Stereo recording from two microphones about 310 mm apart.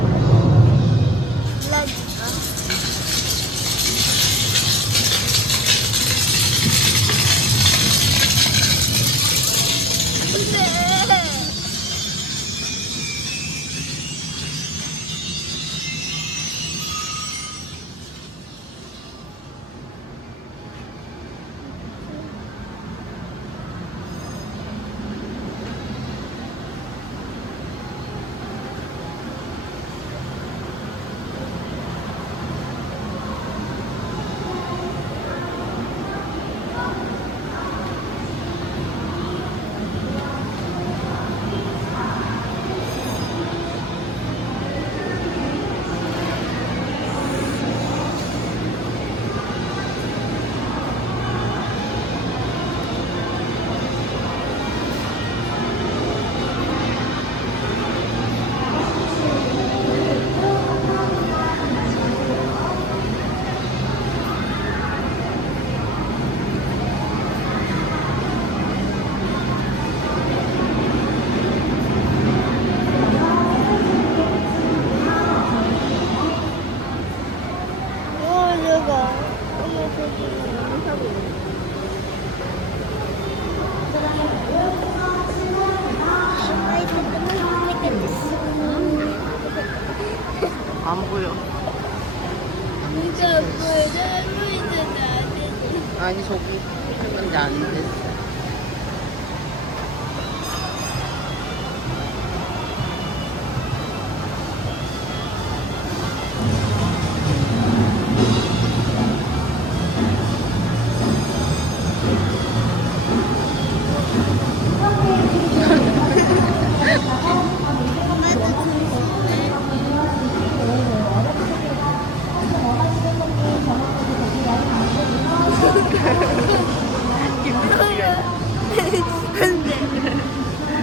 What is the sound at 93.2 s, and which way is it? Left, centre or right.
Speech, centre.